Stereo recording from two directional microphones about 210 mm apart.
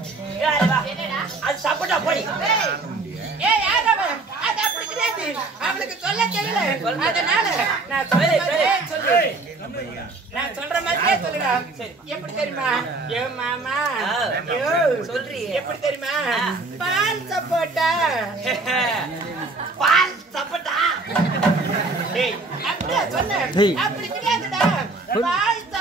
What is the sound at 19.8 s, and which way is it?
Quack, centre (ahead or behind).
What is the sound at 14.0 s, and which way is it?
Speech, centre (ahead or behind).